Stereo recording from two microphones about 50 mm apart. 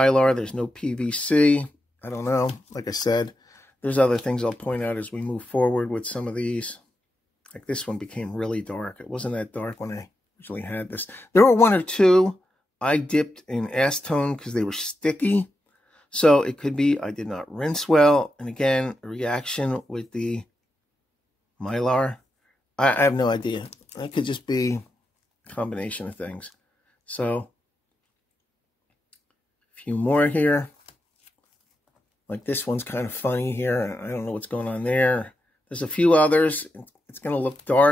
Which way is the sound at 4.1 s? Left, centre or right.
Centre.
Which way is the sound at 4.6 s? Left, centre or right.
Left.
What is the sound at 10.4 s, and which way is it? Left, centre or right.
Speech, left.